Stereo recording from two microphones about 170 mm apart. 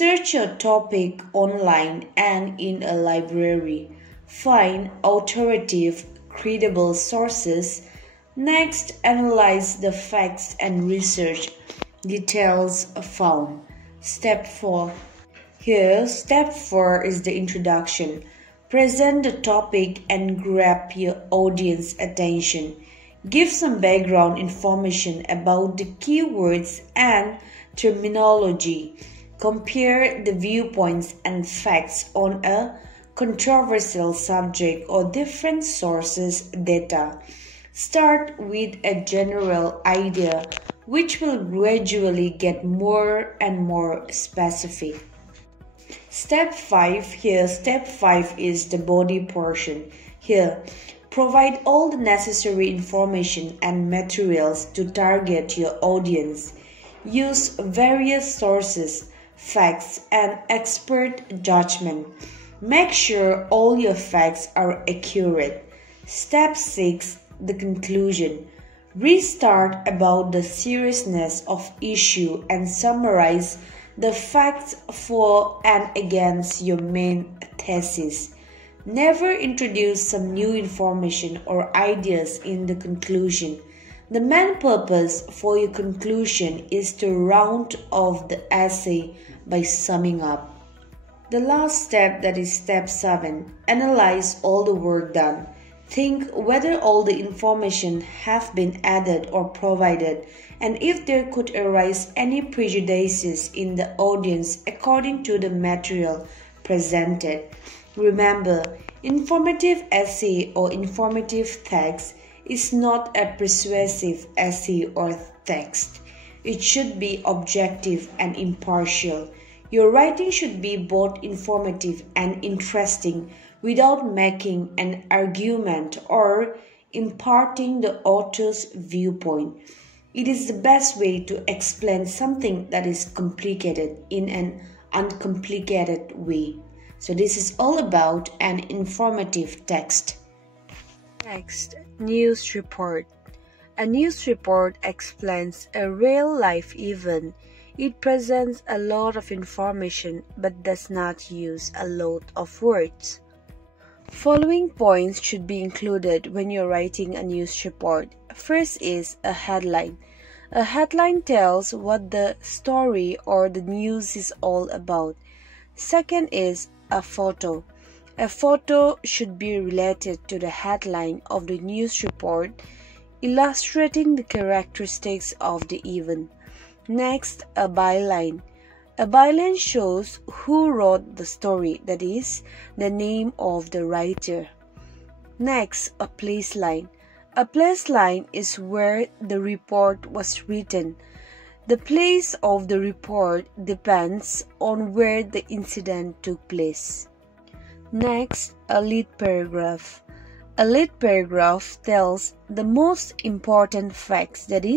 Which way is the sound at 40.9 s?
40° right (ahead or behind).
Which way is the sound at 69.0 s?
40° right (ahead or behind).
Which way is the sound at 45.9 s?
45° right (ahead or behind).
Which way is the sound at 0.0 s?
45° right (ahead or behind).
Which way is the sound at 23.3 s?
45° right (ahead or behind).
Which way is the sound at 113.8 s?
45° right (ahead or behind).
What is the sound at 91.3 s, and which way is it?
A woman's voice, 45° right (ahead or behind).